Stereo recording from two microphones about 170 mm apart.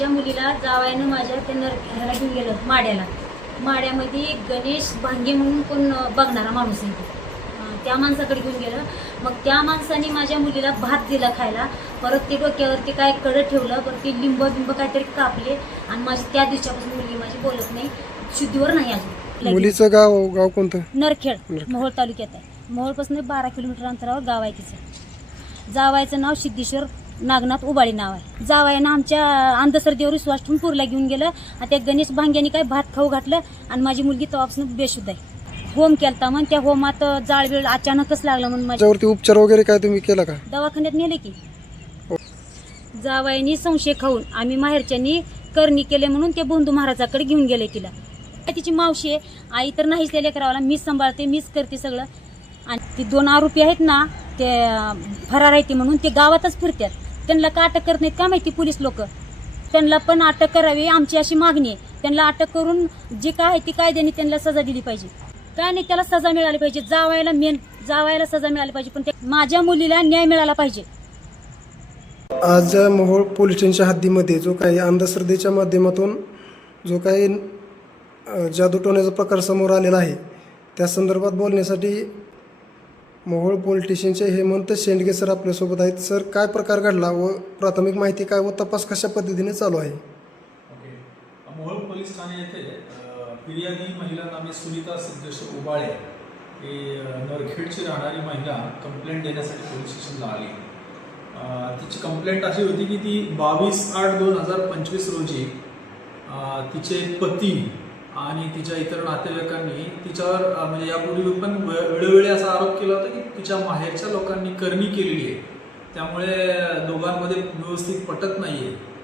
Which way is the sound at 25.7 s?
10° right (ahead or behind).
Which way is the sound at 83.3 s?
Centre (ahead or behind).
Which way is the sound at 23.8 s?
5° right (ahead or behind).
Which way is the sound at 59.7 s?
25° right (ahead or behind).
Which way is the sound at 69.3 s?
30° right (ahead or behind).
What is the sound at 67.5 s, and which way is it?
A woman's voice, 10° right (ahead or behind).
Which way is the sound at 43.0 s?
5° right (ahead or behind).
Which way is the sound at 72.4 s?
Centre (ahead or behind).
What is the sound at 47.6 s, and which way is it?
A woman's voice, 5° right (ahead or behind).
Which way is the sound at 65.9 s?
5° right (ahead or behind).